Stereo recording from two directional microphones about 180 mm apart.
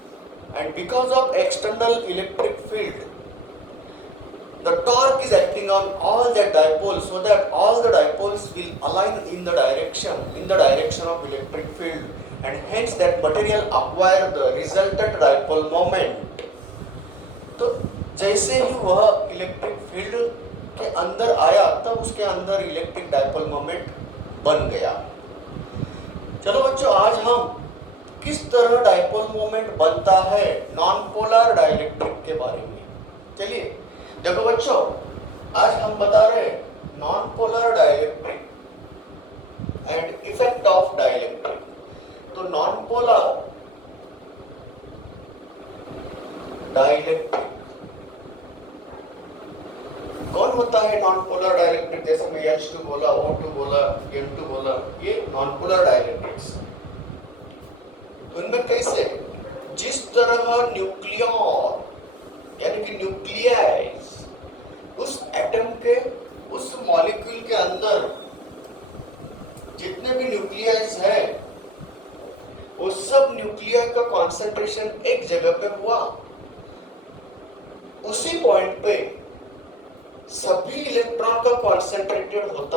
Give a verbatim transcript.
and because of external electric field, the torque is acting on all the dipoles, so that all the dipoles will align in the direction in the direction of electric field, and hence that material acquire the resultant dipole moment. तो जैसे ही वह electric field के अंदर आया तब उसके अंदर electric dipole moment बन गया। चलो बच्चों, आज हम किस तरह डाइपोल मोमेंट बनता है नॉन पोलर डाइलेक्ट्रिक के बारे में। चलिए देखो बच्चों, आज हम बता रहे हैं non polar dielectric and effect of dielectric. तो नॉन पोलर डाइलेक्ट्रिक कौन होता है? नॉन पोलर डाइलेक्ट्रिक, जैसे मैं एच टू बोला, ओ टू बोला, एम टू बोला, ये नॉन पोलर डाइलेक्ट्रिक्स। उनमें कैसे, जिस तरह न्यूक्लियर यानी कि न्यूक्लियाइज उस एटम के उस मॉलिक्यूल के अंदर जितने भी न्यूक्लियाइज है वो सब न्यूक्लियर का कंसंट्रेशन एक जगह पे हुआ, उसी पॉइंट पे सभी इलेक्ट्रॉन का कॉन्सेंट्रेटेड होता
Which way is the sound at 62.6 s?
40° left (ahead or behind).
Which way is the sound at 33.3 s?
15° right (ahead or behind).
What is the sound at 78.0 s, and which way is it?
Speech, 40° left (ahead or behind).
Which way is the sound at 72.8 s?
40° left (ahead or behind).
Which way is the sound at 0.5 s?
10° right (ahead or behind).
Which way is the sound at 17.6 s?
10° right (ahead or behind).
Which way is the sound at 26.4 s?
10° right (ahead or behind).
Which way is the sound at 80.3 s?
40° left (ahead or behind).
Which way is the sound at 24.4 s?
15° right (ahead or behind).